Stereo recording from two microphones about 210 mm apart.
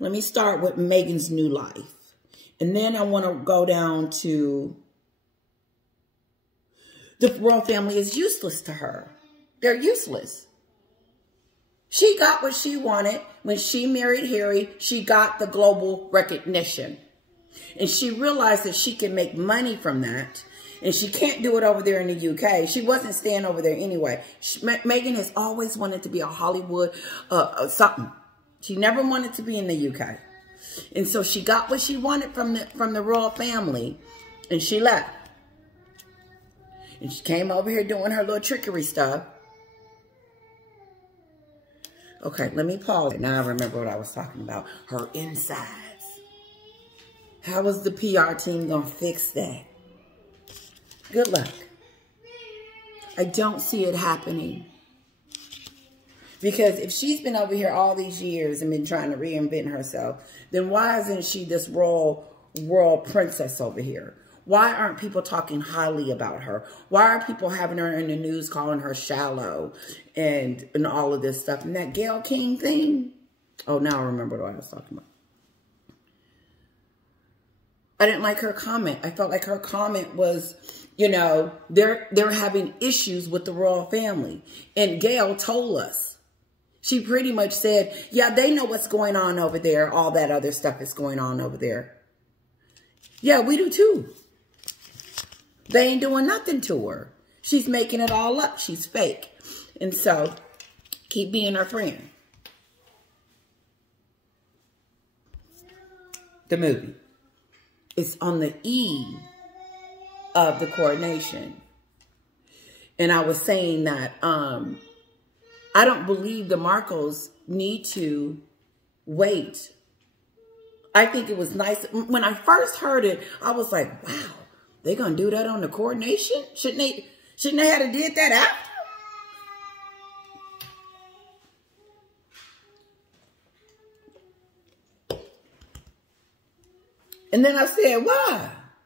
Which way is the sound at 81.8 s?
10° right (ahead or behind).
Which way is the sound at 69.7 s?
5° right (ahead or behind).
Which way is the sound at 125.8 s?
5° right (ahead or behind).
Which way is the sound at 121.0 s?
5° right (ahead or behind).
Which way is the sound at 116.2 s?
10° right (ahead or behind).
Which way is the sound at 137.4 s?
20° right (ahead or behind).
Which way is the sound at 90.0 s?
20° right (ahead or behind).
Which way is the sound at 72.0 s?
25° right (ahead or behind).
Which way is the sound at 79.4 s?
25° right (ahead or behind).